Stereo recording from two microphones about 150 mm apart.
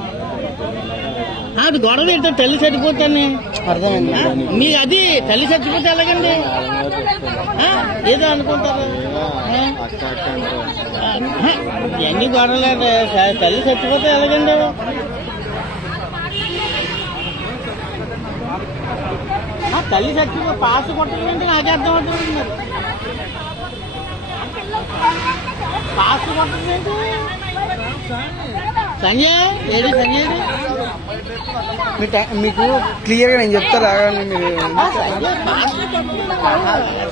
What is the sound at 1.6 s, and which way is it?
A man's voice, 65° left (ahead or behind).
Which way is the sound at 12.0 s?
55° left (ahead or behind).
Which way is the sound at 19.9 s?
40° left (ahead or behind).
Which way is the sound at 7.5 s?
60° left (ahead or behind).